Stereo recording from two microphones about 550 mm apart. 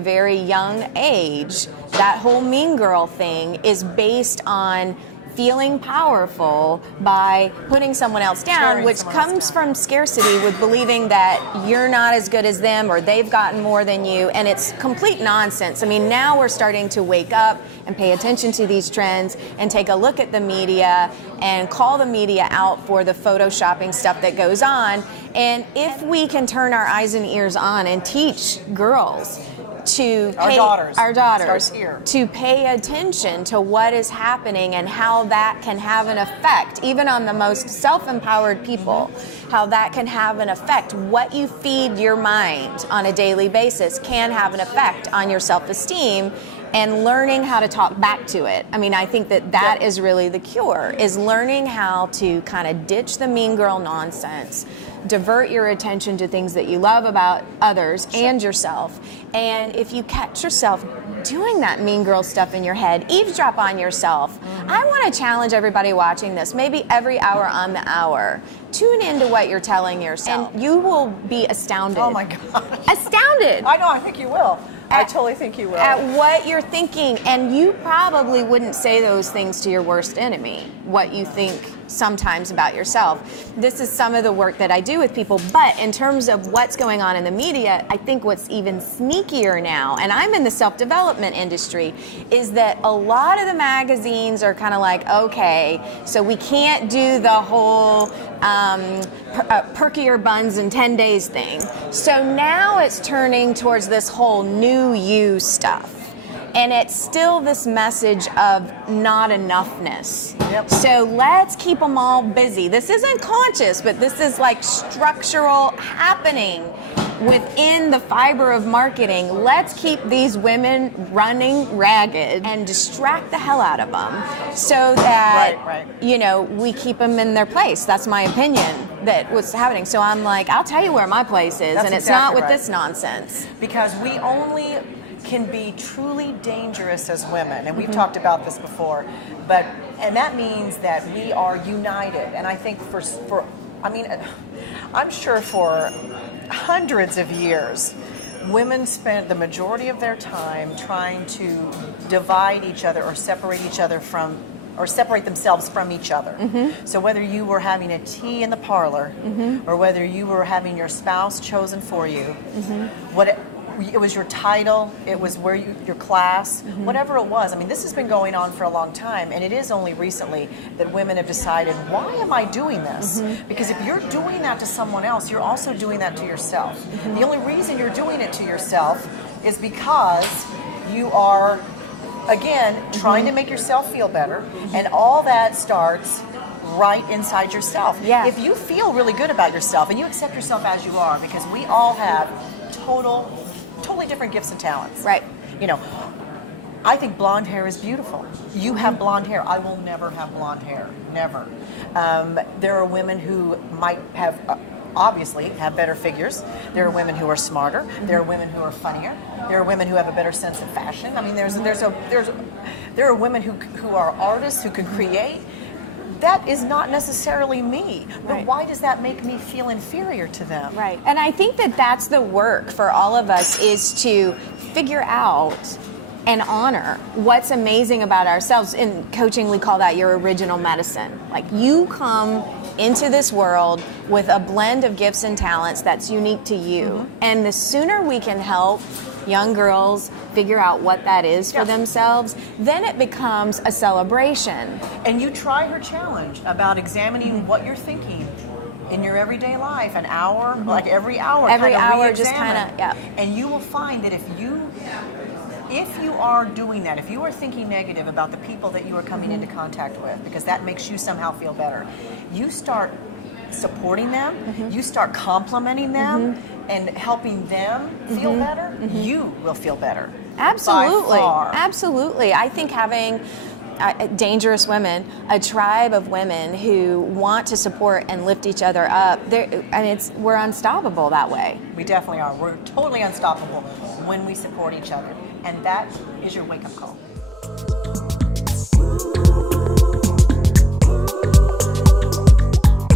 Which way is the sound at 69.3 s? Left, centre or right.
Right.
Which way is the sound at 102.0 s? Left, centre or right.
Right.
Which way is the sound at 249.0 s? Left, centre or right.
Left.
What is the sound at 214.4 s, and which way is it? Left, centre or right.
A woman's voice, left.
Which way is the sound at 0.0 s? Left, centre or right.
Right.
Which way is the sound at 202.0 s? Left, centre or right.
Left.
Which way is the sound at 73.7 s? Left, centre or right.
Left.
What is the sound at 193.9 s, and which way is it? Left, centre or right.
A woman's voice, left.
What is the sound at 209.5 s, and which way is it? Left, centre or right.
A woman's voice, left.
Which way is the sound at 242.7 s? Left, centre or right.
Right.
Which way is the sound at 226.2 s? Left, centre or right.
Right.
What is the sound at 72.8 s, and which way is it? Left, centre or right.
A woman's voice, right.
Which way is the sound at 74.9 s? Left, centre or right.
Right.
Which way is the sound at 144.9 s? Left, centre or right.
Left.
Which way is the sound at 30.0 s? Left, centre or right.
Right.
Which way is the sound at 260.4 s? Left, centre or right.
Left.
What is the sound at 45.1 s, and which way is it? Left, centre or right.
A woman's voice, right.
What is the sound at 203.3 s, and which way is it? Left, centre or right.
A woman's voice, left.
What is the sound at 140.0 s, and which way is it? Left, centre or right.
A woman's voice, left.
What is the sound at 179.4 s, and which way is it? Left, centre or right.
A woman's voice, left.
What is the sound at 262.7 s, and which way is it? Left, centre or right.
A woman's voice, left.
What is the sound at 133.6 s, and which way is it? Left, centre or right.
A woman's voice, left.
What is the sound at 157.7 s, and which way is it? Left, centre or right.
A woman's voice, left.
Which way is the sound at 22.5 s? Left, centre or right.
Right.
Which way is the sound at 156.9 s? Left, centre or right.
Left.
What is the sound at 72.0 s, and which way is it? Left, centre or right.
A man's voice, left.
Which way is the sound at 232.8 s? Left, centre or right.
Right.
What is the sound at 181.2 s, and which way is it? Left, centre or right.
A woman's voice, left.